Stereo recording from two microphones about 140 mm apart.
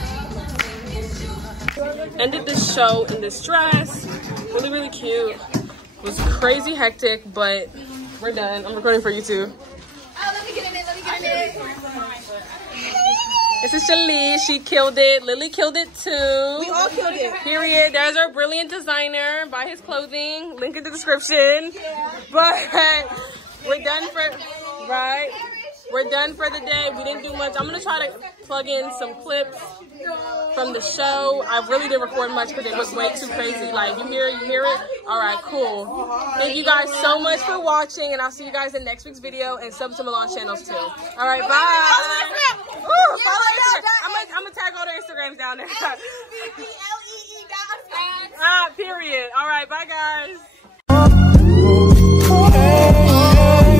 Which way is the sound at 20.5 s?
15° right (ahead or behind).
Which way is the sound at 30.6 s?
45° right (ahead or behind).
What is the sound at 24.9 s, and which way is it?
A woman's voice, 15° right (ahead or behind).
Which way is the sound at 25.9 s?
30° right (ahead or behind).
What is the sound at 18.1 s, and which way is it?
A woman's voice, 10° left (ahead or behind).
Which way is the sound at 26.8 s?
40° right (ahead or behind).